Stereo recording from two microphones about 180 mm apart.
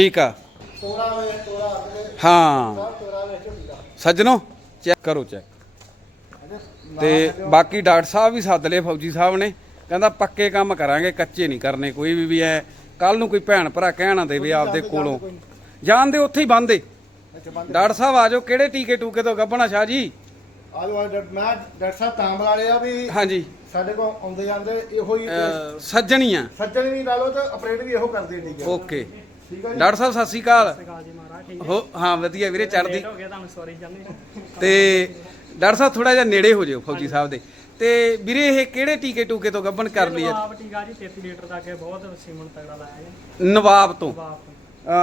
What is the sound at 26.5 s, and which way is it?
A man's voice, 10° left (ahead or behind).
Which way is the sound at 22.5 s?
70° left (ahead or behind).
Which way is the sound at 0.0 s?
Centre (ahead or behind).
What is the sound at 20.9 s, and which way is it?
Speech, 50° left (ahead or behind).